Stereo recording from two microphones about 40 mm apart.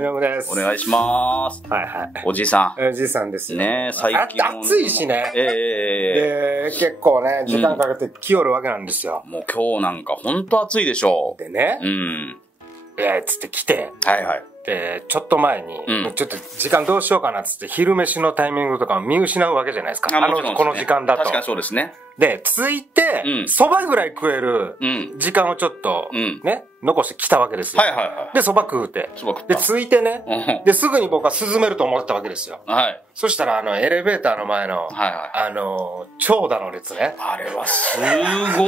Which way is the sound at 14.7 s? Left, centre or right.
Right.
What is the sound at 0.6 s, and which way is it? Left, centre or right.
Speech, left.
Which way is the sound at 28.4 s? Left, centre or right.
Right.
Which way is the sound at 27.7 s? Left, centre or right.
Left.